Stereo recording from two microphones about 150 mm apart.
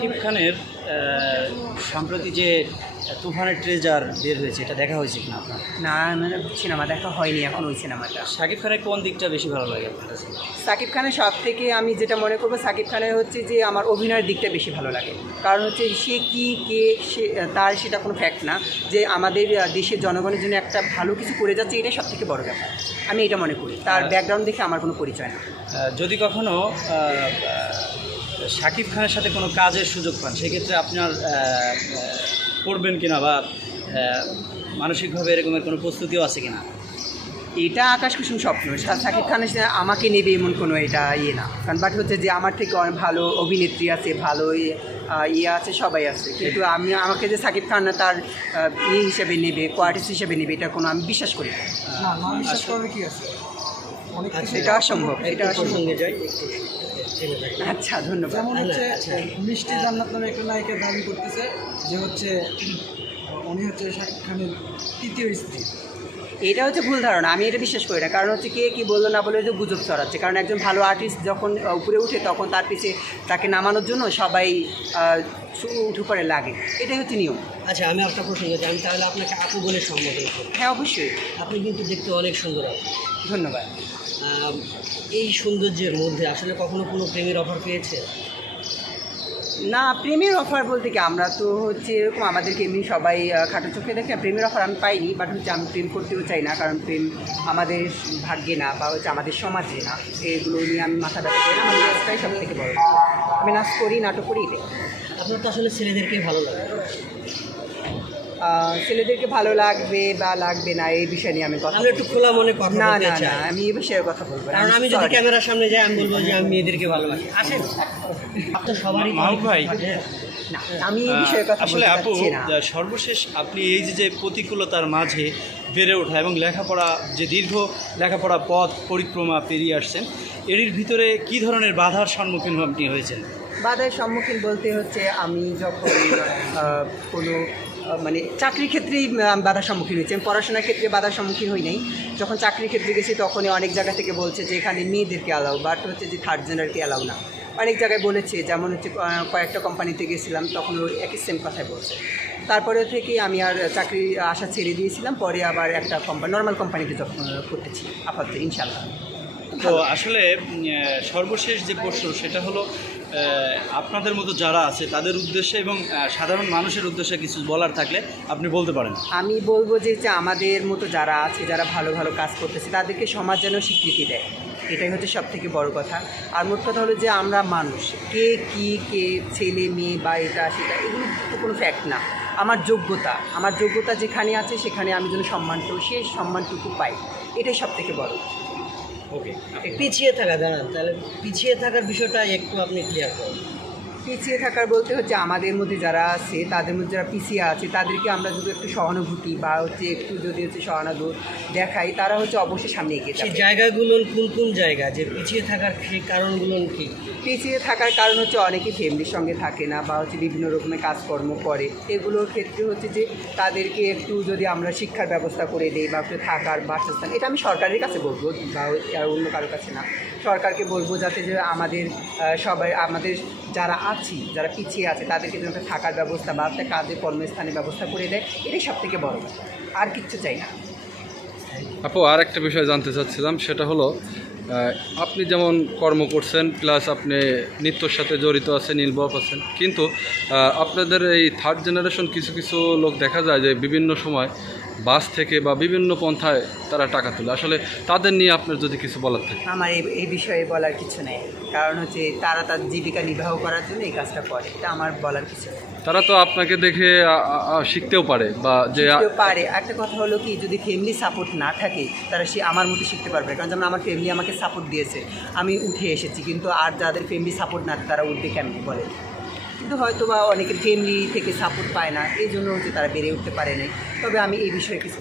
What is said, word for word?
শাকিব খানের সম্প্রতি যে তুফানের ট্রেজার বের হয়েছে, এটা দেখা হয়েছে কিনা আপনার? না, মানে সিনেমা দেখা হয়নি এখন ওই সিনেমাটা। শাকিব খানের কোন দিকটা বেশি ভালো লাগে আপনার কাছে? শাকিব খানের সব থেকে আমি যেটা মনে করবো, শাকিব খানের হচ্ছে যে আমার অভিনয়ের দিকটা বেশি ভালো লাগে। কারণ হচ্ছে সে কী কে সে তার সেটা কোনো ফ্যাক্ট না, যে আমাদের দেশের জনগণের জন্য একটা ভালো কিছু করে যাচ্ছে, এটাই সব থেকে বড় ব্যাপার। আমি এটা মনে করি, তার ব্যাকগ্রাউন্ড দেখে আমার কোনো পরিচয় না। যদি কখনও শাকিব খানের সাথে কোনো কাজের সুযোগ পান, সেক্ষেত্রে আপনার করবেন কিনা বা মানসিকভাবে এরকমের কোনো প্রস্তুতিও আছে কিনা? এটা আকাশ কুসুম স্বপ্ন। শাকিব খানের সাথে আমাকে নেবে এমন কোনো এটা ইয়ে না, কারণ বাট হচ্ছে যে আমার থেকে অনেক ভালো অভিনেত্রী আছে, ভালো ইয়ে আছে, সবাই আছে, কিন্তু আমি আমাকে যে শাকিব খান তার ইয়ে হিসেবে নেবে, কোয়ার্টিস্ট হিসেবে নেবে, এটা কোনো আমি বিশ্বাস করি না। বিশ্বাস করার কি আছে? এটা অসম্ভব। এটা সঙ্গে যাই। আচ্ছা, ধন্যবাদ। যেমন হচ্ছে মিষ্টি জান্নাত নামে একটা নায়িকা দাবি করতেছে যে হচ্ছে উনি হচ্ছে শাকিব খানের তৃতীয় স্ত্রী। এটা হচ্ছে ভুল ধারণা, আমি এটা বিশ্বাস করি না। কারণ হচ্ছে কে কী বললো না বলে যে গুজব ছড়াচ্ছে। কারণ একজন ভালো আর্টিস্ট যখন উপরে উঠে, তখন তার পিছিয়ে তাকে নামানোর জন্য সবাই উঠে পড়ে লাগে, এটাই হচ্ছে নিয়ম। আচ্ছা, আমি একটা প্রশ্ন করছি, আমি তাহলে আপনাকে আপু বলে সম্বোধন করি? হ্যাঁ, অবশ্যই। আপনি কিন্তু দেখতে অনেক সুন্দর। ধন্যবাদ। এই সৌন্দর্যের মধ্যে আসলে কখনো কোনো প্রেমের অফার পেয়েছে? না, প্রেমের অফার বলতে কি, আমরা তো হচ্ছে এরকম আমাদেরকে এমনি সবাই খাটো চোখে দেখে, প্রেমের অফার আমি পাইনি। বাট হচ্ছে আমি প্রেম করতেও চাই না, কারণ প্রেম আমাদের ভাগ্যে না, বা হচ্ছে আমাদের সমাজে না। এগুলো নিয়ে আমি মাথা ব্যথা করি না। আমার নাচটাই সব থেকে বড়। আমি নাচ করি, নাটক করি। আপনার তো আসলে ছেলেদেরকে ভালো লাগে? ছেলেদেরকে ভালো লাগবে বা লাগবে না এই বিষয় নিয়ে আমি কথা একটু খোলা মনে কথা না না না আমি এই বিষয়ে কথা বলবো না। কারণ আমি যদি ক্যামেরার সামনে যাই, আমি বলবো যে আমি মেয়েদেরকে ভালোবাসি। আসেন, আপনার সবারই মাহবুব ভাই। না, আমি এই বিষয়ে কথা আসলে আপু, সর্বশেষ আপনি এই যে প্রতিকূলতার মাঝে বেড়ে ওঠা এবং লেখাপড়া, যে দীর্ঘ লেখাপড়া পথ পরিক্রমা পেরিয়ে আসছেন, এর ভিতরে কী ধরনের বাধার সম্মুখীন আপনি হয়েছেন? বাধার সম্মুখীন বলতে হচ্ছে আমি যখন কোনো মানে চাকরির ক্ষেত্রেই বাধার সম্মুখীন হয়েছি। আমি পড়াশোনার ক্ষেত্রে বাধার সম্মুখীন হই নাই। যখন চাকরির ক্ষেত্রে গেছি, তখনই অনেক জায়গা থেকে বলছে যে এখানে মেয়েদেরকে অ্যালাউ, বাট হচ্ছে যে থার্ড জেন্ডারকে অ্যালাউ না। অনেক জায়গায় বলেছে, যেমন হচ্ছে কয়েকটা কোম্পানিতে গেছিলাম, তখন ওই একই সেম কথাই বলছে। তারপরে থেকে আমি আর চাকরি আশা ছেড়ে দিয়েছিলাম। পরে আবার একটা কোম্পানি, নর্মাল কোম্পানিতে জব করতেছি আপাতত, ইনশাল্লাহ। তো আসলে সর্বশেষ যে প্রশ্ন, সেটা হলো আপনাদের মতো যারা আছে তাদের উদ্দেশ্যে এবং সাধারণ মানুষের উদ্দেশ্যে কিছু বলার থাকলে আপনি বলতে পারেন। আমি বলবো যে আমাদের মতো যারা আছে, যারা ভালো ভালো কাজ করতেছে, তাদেরকে সমাজ যেন স্বীকৃতি দেয়, এটাই হচ্ছে সব থেকে বড় কথা। আর মোট কথা হলো যে আমরা মানুষ, কে কী, কে ছেলে মেয়ে বা এটা সেটা, এগুলো তো কোনো ফ্যাক্ট না। আমার যোগ্যতা, আমার যোগ্যতা যেখানে আছে সেখানে আমি যেন সম্মানটুকু, সেই সম্মানটুকু পাই, এটাই সব থেকে বড়। ওকে, পিছিয়ে থাকা জানান, তাহলে পিছিয়ে থাকার বিষয়টা একটু আপনি ক্লিয়ার করুন। পিছিয়ে থাকার বলতে হচ্ছে আমাদের মধ্যে যারা আছে, তাদের মধ্যে যারা পিছিয়ে আছে, তাদেরকে আমরা যদি একটু সহানুভূতি বা হচ্ছে একটু যদি হচ্ছে সহানুভূতি দেখাই, তারা হচ্ছে অবশ্যই সামনে এগিয়ে যাবে। সেই জায়গাগুলো কোন কোন জায়গা, যে পিছিয়ে থাকার সেই কারণগুলো কী? পিছিয়ে থাকার কারণ হচ্ছে অনেকে ফ্যামিলির সঙ্গে থাকে না, বা হচ্ছে বিভিন্ন রকমের কাজকর্ম করে। এগুলোর ক্ষেত্রে হচ্ছে যে তাদেরকে একটু যদি আমরা শিক্ষার ব্যবস্থা করে দিই, বা একটু থাকার বাসস্থান, এটা আমি সরকারের কাছে বলবো বা অন্য কারোর কাছে না, সরকারকে বলবো যাতে যে আমাদের সবাই, আমাদের যারা আছি, যারা পিছিয়ে আছে, তাদেরকে যেন একটা থাকার ব্যবস্থা বা একটা কাজের কর্মস্থানের ব্যবস্থা করে দেয়, এটাই সব থেকে বড়, আর কিচ্ছু চাই না। আপু, আর একটা বিষয় জানতে চাচ্ছিলাম, সেটা হলো আপনি যেমন কর্ম করছেন, প্লাস আপনি নৃত্যর সাথে জড়িত আছেন, ইনভলভ আছেন, কিন্তু আপনাদের এই থার্ড জেনারেশন কিছু কিছু লোক দেখা যায় যে বিভিন্ন সময় বাস থেকে বা বিভিন্ন পন্থায় তারা টাকা তোলে। আসলে তাদের নিয়ে আপনার যদি কিছু বলার থাকে? আমার এই এই বিষয়ে বলার কিছু নেই, কারণ হচ্ছে তারা তার জীবিকা নির্বাহ করার জন্য এই কাজটা করে, এটা আমার বলার কিছু নেই। তারা তো আপনাকে দেখে শিখতেও পারে, বা যে পারে। একটা কথা হলো কি, যদি ফ্যামিলি সাপোর্ট না থাকে, তারা সে আমার মতো শিখতে পারবে। কারণ যেমন আমার ফ্যামিলি আমাকে সাপোর্ট দিয়েছে, আমি উঠে এসেছি, কিন্তু আর যাদের ফ্যামিলি সাপোর্ট না, তারা উঠবে কেমন বলে? কিন্তু হয়তো বা অনেকের ফ্যামিলি থেকে সাপোর্ট পায় না, এই জন্য হচ্ছে তারা বেড়ে উঠতে পারে না। তবে আমি এই বিষয়ে কিছু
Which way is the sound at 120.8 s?
15° right (ahead or behind).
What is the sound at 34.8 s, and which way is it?
A man's voice, 35° right (ahead or behind).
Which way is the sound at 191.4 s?
75° right (ahead or behind).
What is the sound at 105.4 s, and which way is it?
Speech, 65° right (ahead or behind).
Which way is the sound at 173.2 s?
5° right (ahead or behind).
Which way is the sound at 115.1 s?
60° right (ahead or behind).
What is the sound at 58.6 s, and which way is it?
Speech, 75° right (ahead or behind).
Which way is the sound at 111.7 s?
85° right.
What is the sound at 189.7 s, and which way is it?
Speech, 80° right.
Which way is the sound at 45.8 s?
5° right (ahead or behind).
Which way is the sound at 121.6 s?
50° right (ahead or behind).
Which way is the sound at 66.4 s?
10° right (ahead or behind).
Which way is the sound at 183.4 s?
10° right (ahead or behind).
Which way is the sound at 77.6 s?
70° right (ahead or behind).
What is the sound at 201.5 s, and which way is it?
Speech, 10° right (ahead or behind).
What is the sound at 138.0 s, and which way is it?
A man's voice, centre (ahead or behind).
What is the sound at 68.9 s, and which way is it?
A man's voice, 5° right (ahead or behind).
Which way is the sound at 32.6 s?
30° right (ahead or behind).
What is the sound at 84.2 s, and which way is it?
A man's voice, 75° right (ahead or behind).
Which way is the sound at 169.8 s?
10° right (ahead or behind).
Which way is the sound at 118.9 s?
50° right (ahead or behind).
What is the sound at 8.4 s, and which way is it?
Speech, 30° right (ahead or behind).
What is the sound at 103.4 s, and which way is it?
Speech, 10° right (ahead or behind).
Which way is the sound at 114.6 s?
80° right.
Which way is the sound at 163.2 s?
45° right (ahead or behind).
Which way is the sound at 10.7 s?
10° right (ahead or behind).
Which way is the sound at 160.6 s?
50° right (ahead or behind).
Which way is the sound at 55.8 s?
80° right.